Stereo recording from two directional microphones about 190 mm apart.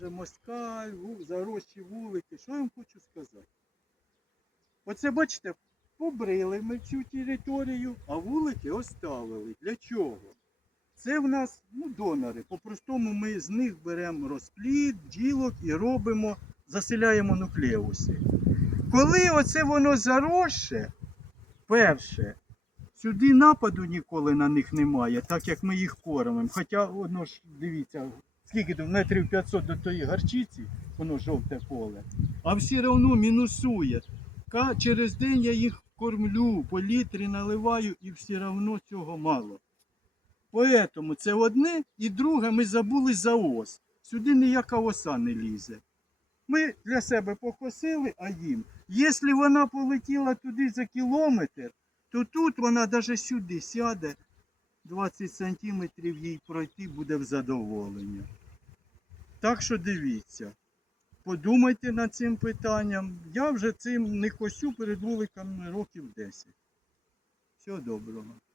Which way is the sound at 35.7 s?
25° left (ahead or behind).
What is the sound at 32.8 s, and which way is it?
A man's voice, 35° left (ahead or behind).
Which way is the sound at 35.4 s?
10° left (ahead or behind).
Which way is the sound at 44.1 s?
20° left (ahead or behind).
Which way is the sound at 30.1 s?
Centre (ahead or behind).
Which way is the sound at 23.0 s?
10° right (ahead or behind).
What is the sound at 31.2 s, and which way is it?
Speech, 20° left (ahead or behind).